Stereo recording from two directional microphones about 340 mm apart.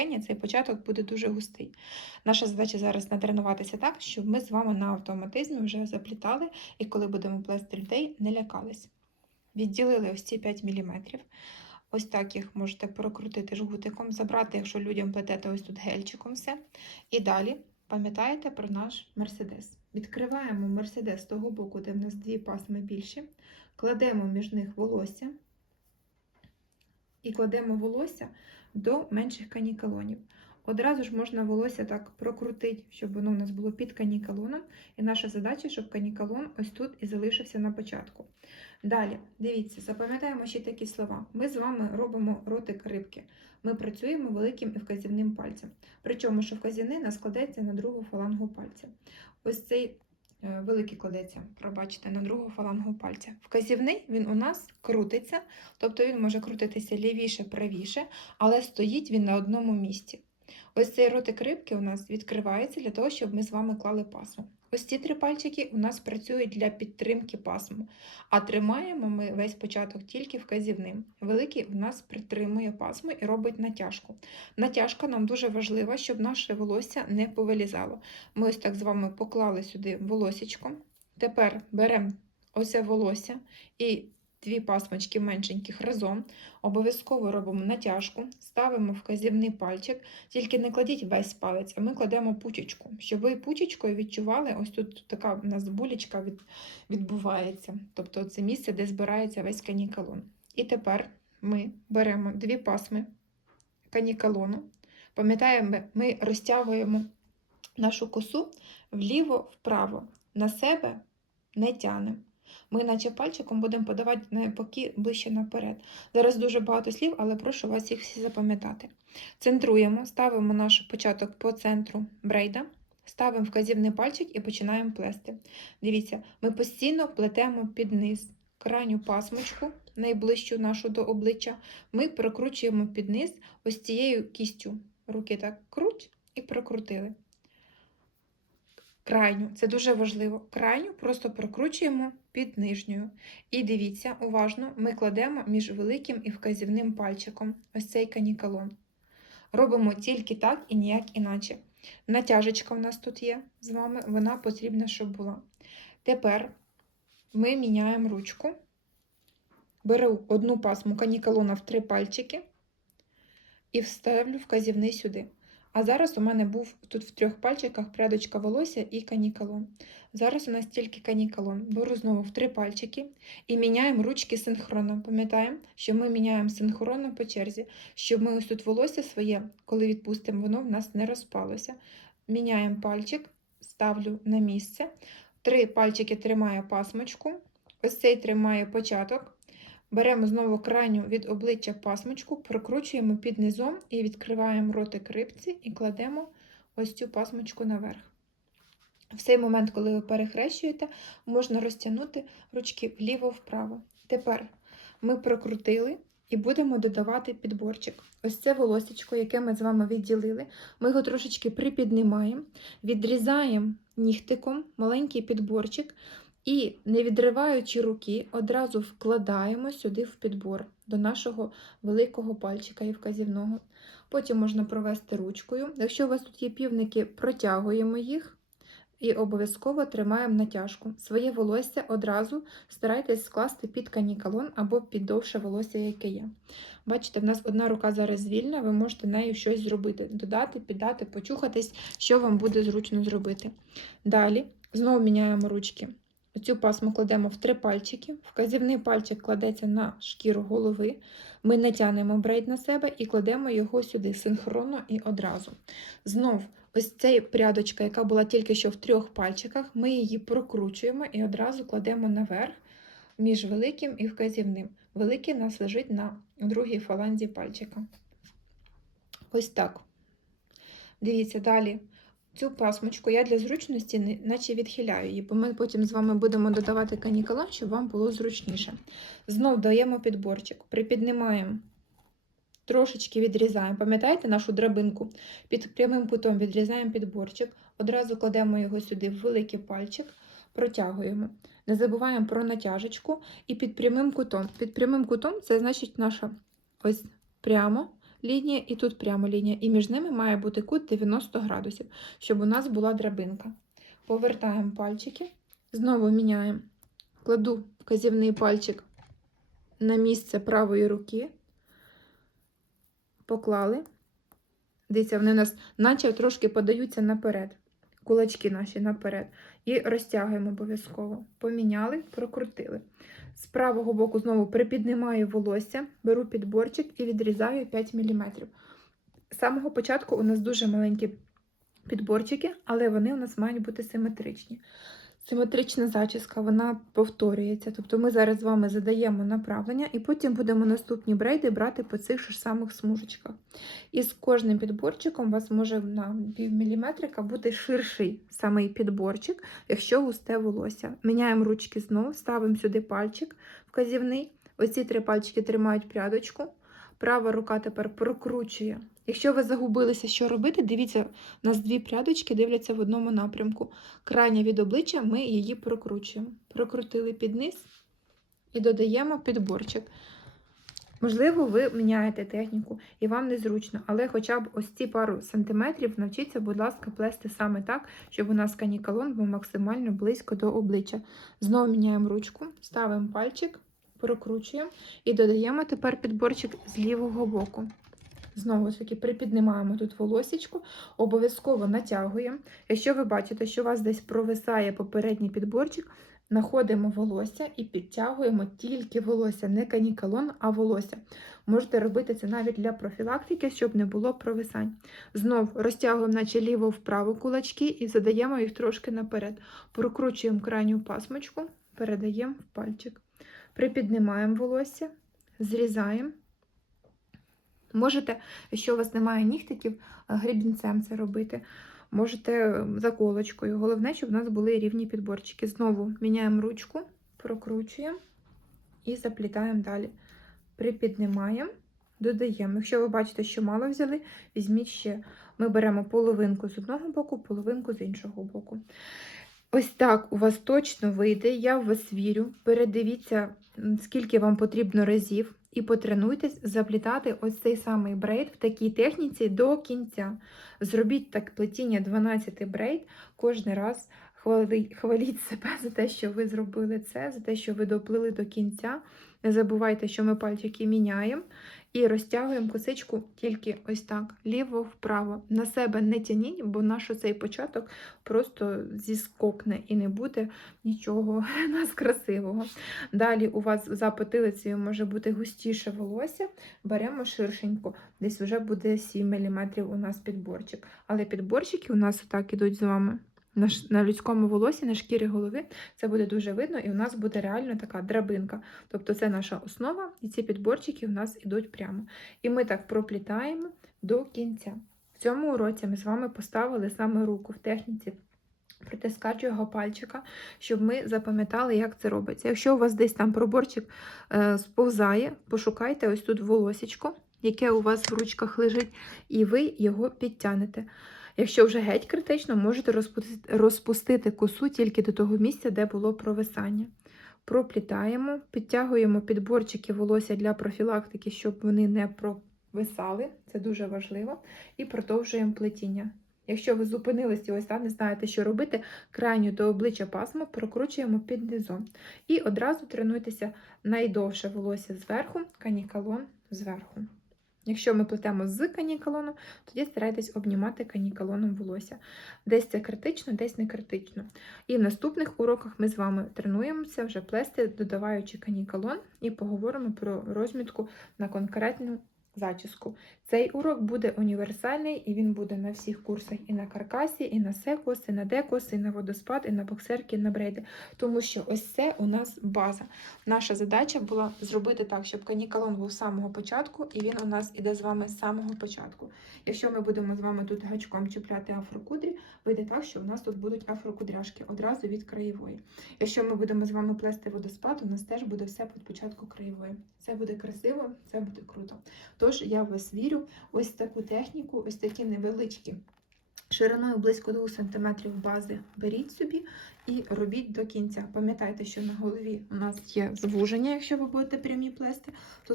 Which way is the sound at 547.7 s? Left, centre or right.
Centre.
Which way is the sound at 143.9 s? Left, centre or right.
Right.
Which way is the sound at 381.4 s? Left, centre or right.
Centre.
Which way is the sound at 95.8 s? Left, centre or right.
Right.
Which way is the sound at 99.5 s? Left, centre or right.
Right.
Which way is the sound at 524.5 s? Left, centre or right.
Centre.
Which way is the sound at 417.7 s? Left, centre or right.
Centre.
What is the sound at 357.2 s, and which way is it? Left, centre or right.
Speech, centre.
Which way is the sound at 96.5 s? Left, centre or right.
Right.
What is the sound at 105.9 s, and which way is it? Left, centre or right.
Speech, right.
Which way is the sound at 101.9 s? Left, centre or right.
Right.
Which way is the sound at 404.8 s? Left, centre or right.
Centre.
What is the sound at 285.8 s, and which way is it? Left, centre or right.
Speech, centre.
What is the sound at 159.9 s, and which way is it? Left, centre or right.
Speech, centre.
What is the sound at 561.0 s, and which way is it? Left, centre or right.
A woman's voice, centre.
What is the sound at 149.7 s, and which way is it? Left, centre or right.
Speech, right.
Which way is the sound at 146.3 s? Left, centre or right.
Right.